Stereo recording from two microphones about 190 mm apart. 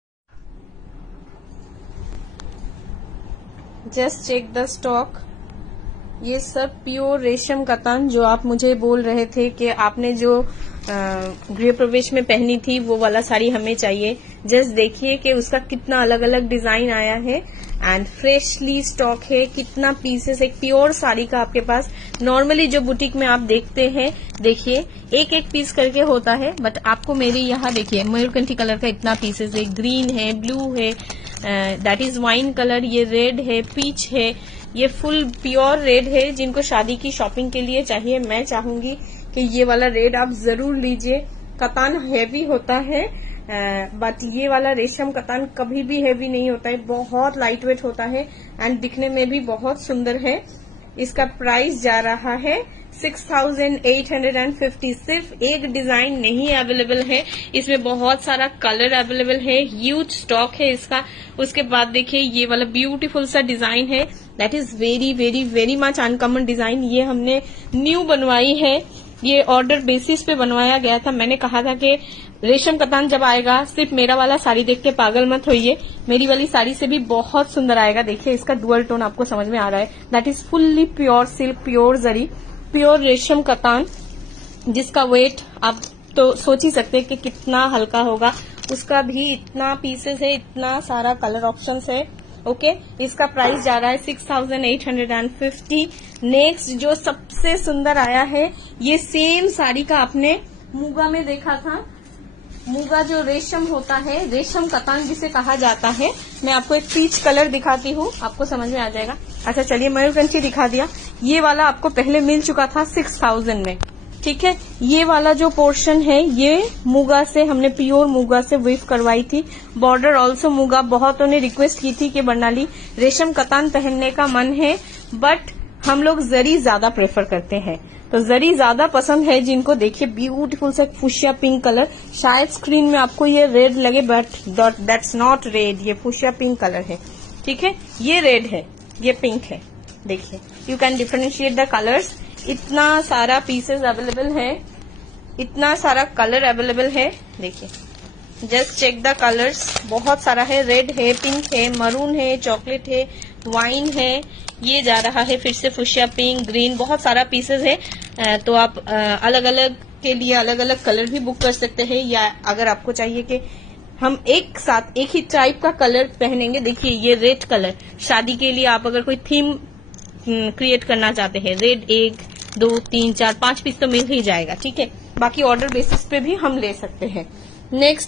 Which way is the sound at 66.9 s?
10° left (ahead or behind).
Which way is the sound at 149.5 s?
Centre (ahead or behind).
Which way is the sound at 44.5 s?
10° left (ahead or behind).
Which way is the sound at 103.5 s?
50° left (ahead or behind).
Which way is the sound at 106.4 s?
20° left (ahead or behind).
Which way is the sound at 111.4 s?
5° left (ahead or behind).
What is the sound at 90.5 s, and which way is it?
A woman's voice, 25° right (ahead or behind).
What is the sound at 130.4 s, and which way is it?
A woman's voice, 20° left (ahead or behind).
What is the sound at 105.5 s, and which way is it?
A woman's voice, 40° left (ahead or behind).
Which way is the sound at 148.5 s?
15° right (ahead or behind).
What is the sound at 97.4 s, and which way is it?
A woman's voice, 10° left (ahead or behind).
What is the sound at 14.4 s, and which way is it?
A woman's voice, 10° left (ahead or behind).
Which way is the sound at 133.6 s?
15° left (ahead or behind).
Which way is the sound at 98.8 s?
35° left (ahead or behind).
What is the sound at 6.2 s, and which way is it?
A woman's voice, 20° right (ahead or behind).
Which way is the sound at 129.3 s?
Centre (ahead or behind).